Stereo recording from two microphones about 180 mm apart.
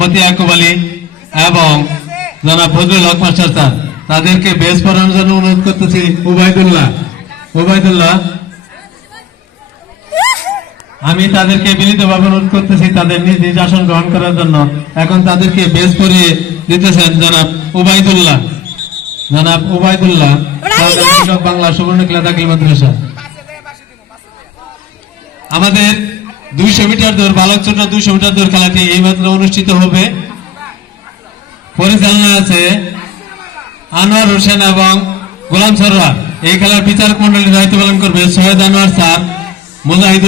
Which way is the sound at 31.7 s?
55° right (ahead or behind).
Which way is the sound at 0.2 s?
45° right (ahead or behind).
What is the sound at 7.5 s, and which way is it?
A man's voice, 65° right (ahead or behind).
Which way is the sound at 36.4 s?
55° right (ahead or behind).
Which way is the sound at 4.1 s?
60° right (ahead or behind).